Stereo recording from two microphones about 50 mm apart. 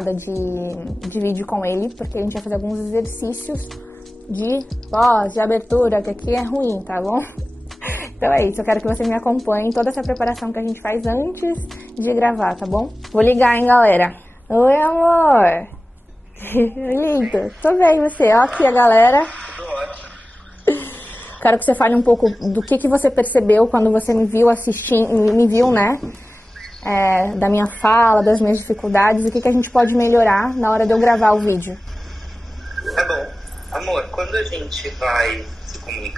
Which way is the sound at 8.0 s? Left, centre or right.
Left.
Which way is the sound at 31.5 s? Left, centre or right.
Left.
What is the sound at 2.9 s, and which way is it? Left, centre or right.
A woman's voice, left.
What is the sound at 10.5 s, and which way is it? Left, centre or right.
A woman's voice, left.